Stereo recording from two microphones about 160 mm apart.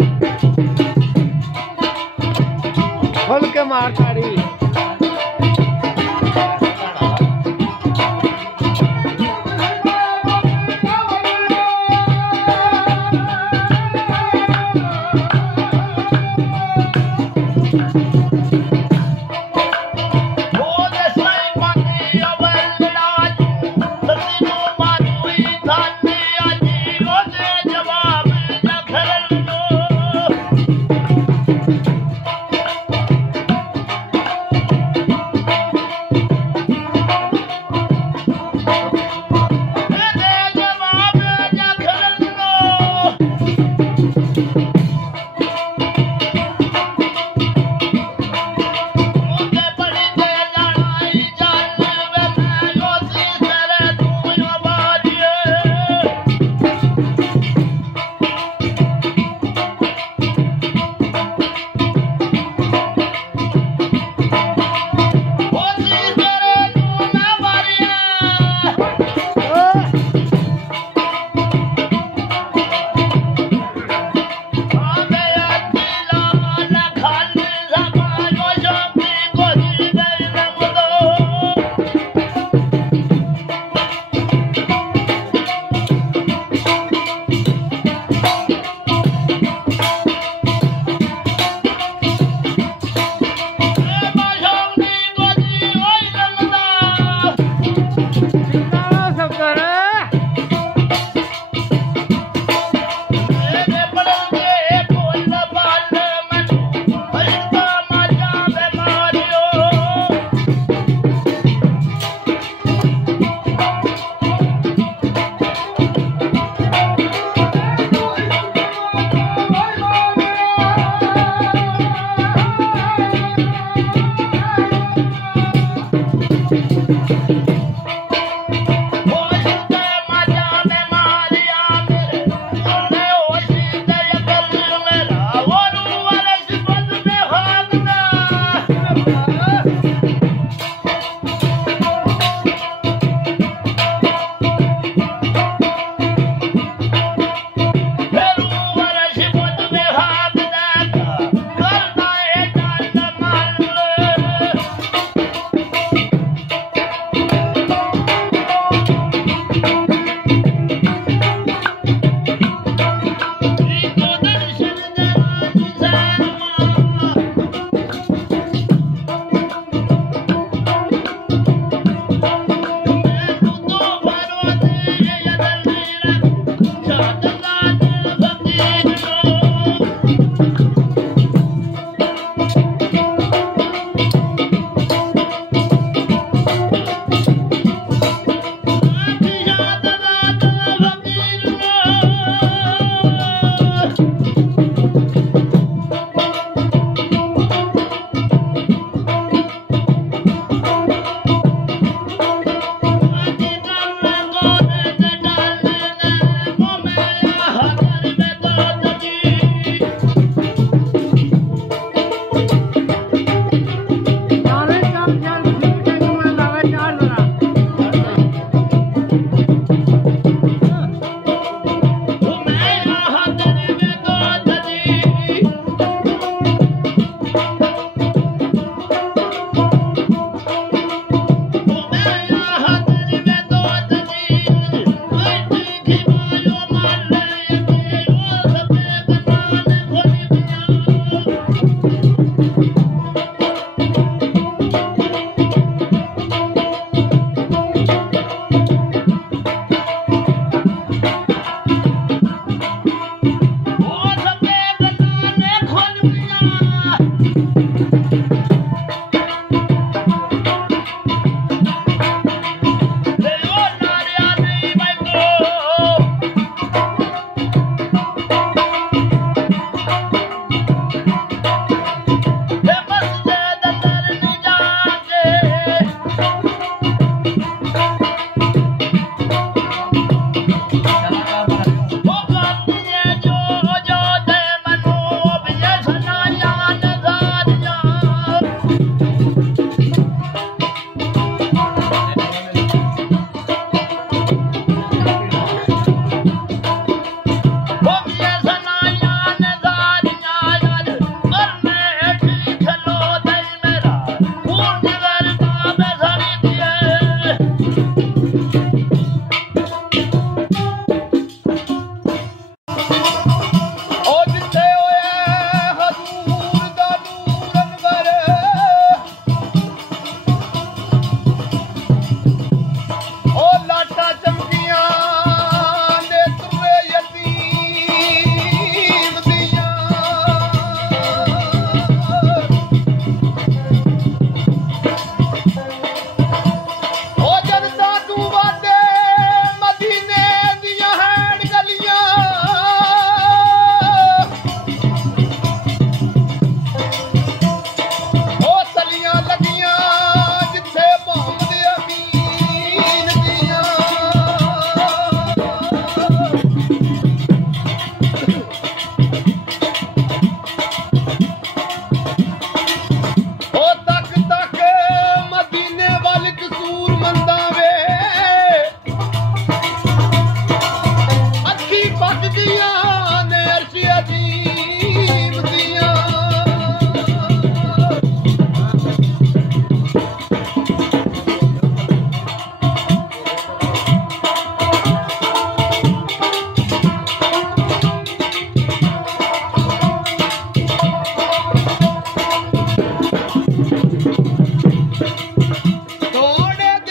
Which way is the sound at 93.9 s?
30° left (ahead or behind).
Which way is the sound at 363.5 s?
25° left (ahead or behind).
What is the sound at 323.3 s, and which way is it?
Music, 20° left (ahead or behind).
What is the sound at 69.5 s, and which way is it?
Music, 15° left (ahead or behind).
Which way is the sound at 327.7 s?
15° left (ahead or behind).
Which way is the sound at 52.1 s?
25° left (ahead or behind).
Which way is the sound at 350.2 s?
25° left (ahead or behind).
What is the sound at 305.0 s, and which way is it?
Music, 5° right (ahead or behind).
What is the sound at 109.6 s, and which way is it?
Music, 20° left (ahead or behind).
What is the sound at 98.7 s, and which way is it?
Music, 20° left (ahead or behind).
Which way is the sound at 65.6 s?
25° left (ahead or behind).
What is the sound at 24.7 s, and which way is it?
Music, 15° left (ahead or behind).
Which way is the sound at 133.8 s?
20° left (ahead or behind).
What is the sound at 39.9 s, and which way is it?
Music, 20° left (ahead or behind).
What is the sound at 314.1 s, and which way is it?
Music, 25° left (ahead or behind).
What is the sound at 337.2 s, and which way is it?
Music, 25° left (ahead or behind).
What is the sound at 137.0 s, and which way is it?
Music, 15° left (ahead or behind).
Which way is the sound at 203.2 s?
55° left (ahead or behind).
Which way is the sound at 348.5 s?
25° left (ahead or behind).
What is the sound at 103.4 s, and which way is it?
Music, 25° left (ahead or behind).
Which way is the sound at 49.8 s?
25° left (ahead or behind).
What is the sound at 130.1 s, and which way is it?
Music, 20° left (ahead or behind).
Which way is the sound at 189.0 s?
55° left (ahead or behind).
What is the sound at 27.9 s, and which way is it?
Music, 10° left (ahead or behind).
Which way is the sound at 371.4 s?
35° left (ahead or behind).